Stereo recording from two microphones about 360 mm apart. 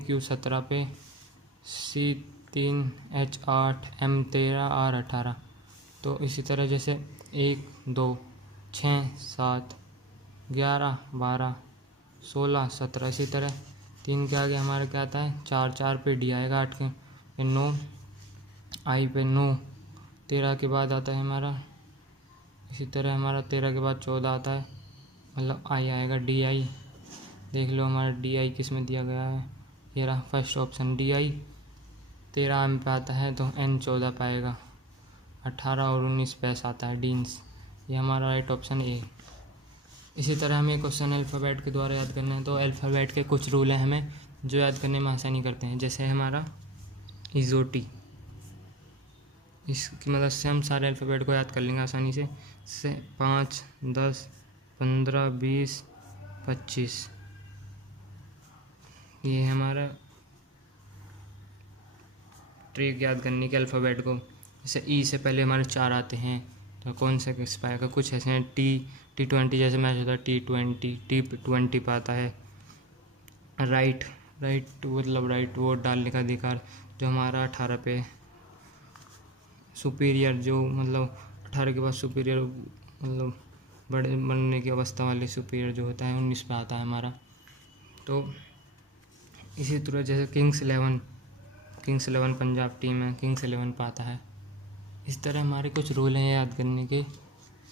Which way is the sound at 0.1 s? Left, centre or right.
Centre.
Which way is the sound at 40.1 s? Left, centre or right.
Centre.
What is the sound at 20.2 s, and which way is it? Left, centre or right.
Speech, centre.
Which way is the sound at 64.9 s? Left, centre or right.
Right.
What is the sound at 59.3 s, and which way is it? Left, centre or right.
Speech, right.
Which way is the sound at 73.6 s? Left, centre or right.
Right.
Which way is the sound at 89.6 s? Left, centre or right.
Right.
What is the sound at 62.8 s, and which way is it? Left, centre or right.
Speech, right.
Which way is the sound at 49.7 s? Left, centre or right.
Right.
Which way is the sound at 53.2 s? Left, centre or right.
Right.